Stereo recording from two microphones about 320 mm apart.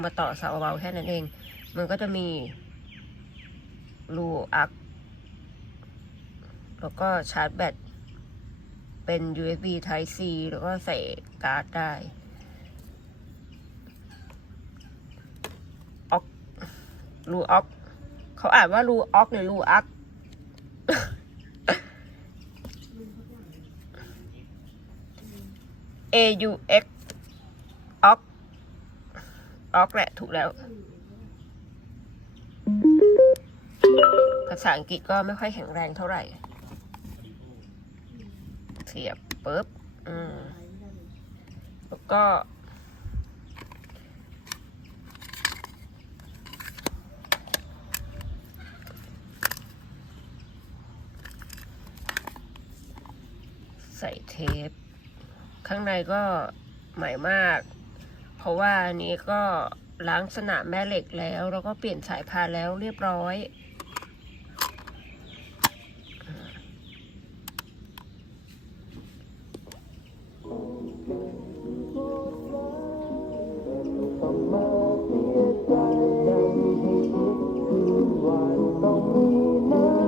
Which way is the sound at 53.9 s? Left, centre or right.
Centre.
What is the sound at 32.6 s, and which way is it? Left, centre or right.
Music, centre.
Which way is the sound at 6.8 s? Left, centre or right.
Centre.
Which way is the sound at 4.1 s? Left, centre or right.
Centre.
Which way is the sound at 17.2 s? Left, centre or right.
Centre.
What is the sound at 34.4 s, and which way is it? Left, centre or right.
A woman's voice, centre.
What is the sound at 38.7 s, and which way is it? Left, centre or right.
Power windows, centre.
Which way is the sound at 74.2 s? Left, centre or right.
Centre.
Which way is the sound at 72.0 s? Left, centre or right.
Centre.